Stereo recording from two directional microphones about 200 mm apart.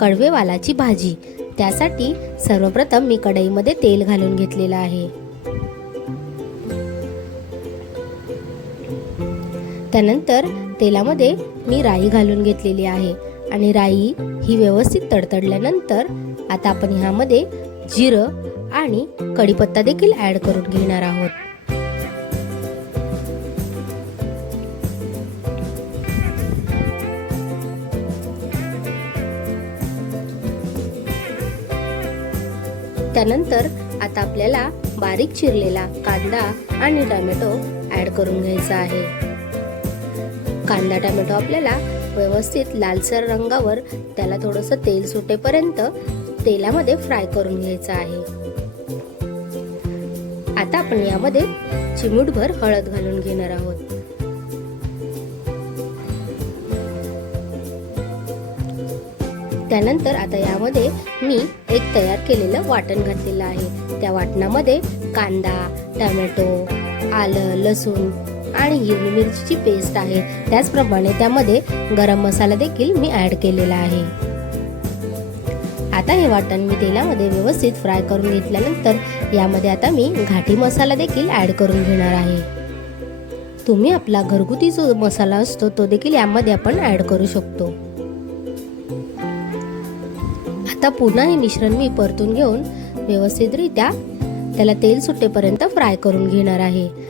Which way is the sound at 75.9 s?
40° left (ahead or behind).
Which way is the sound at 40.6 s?
45° left (ahead or behind).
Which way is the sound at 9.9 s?
40° left (ahead or behind).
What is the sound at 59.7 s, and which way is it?
Speech, 40° left (ahead or behind).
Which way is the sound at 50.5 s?
45° left (ahead or behind).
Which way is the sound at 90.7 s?
45° left (ahead or behind).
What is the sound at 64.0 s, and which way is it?
Speech, 45° left (ahead or behind).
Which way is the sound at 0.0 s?
45° left (ahead or behind).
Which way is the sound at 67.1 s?
40° left (ahead or behind).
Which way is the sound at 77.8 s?
35° left (ahead or behind).